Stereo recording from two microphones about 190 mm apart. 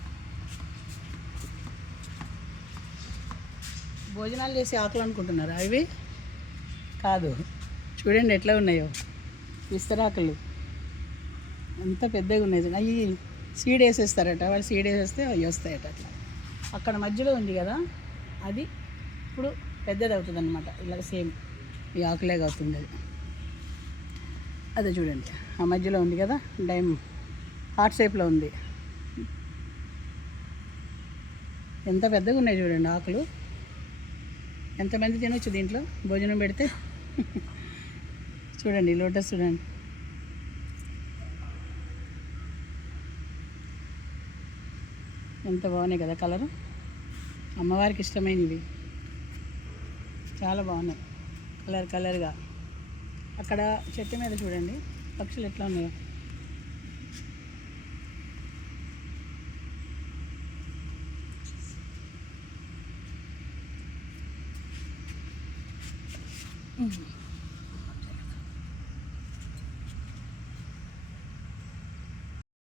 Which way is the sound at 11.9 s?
35° left (ahead or behind).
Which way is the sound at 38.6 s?
50° left (ahead or behind).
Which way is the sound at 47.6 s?
40° left (ahead or behind).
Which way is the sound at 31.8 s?
40° left (ahead or behind).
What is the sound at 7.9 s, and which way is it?
Speech, 50° left (ahead or behind).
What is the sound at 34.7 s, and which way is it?
Speech, 45° left (ahead or behind).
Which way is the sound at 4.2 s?
15° left (ahead or behind).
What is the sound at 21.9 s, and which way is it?
Speech, 45° left (ahead or behind).